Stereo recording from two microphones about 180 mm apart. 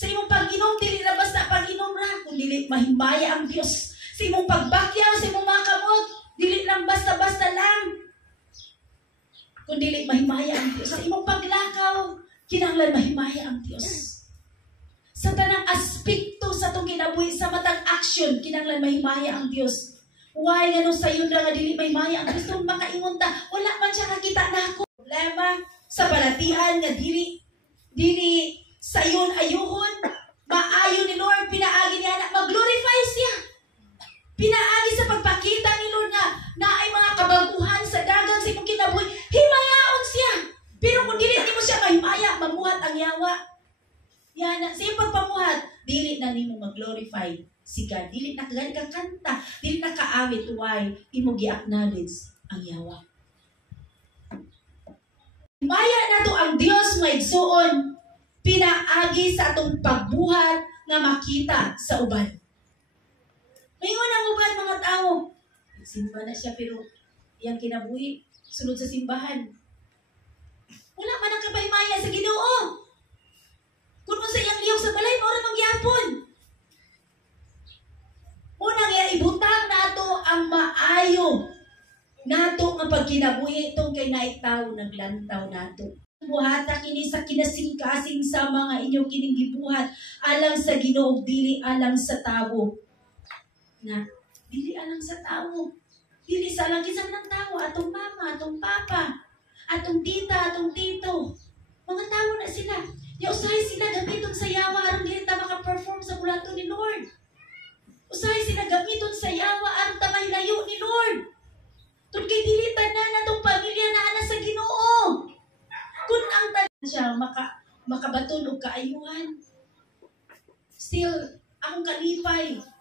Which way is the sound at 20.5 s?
25° left (ahead or behind).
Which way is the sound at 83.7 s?
25° left (ahead or behind).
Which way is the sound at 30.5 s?
25° left (ahead or behind).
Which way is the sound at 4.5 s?
25° left (ahead or behind).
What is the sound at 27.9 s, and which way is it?
Speech, 25° left (ahead or behind).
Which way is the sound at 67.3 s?
25° left (ahead or behind).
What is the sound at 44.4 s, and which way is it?
A woman's voice, 25° left (ahead or behind).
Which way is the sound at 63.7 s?
25° left (ahead or behind).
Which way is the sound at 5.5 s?
25° left (ahead or behind).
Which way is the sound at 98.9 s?
25° left (ahead or behind).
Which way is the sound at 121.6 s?
25° left (ahead or behind).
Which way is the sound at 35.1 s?
25° left (ahead or behind).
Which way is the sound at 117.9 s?
25° left (ahead or behind).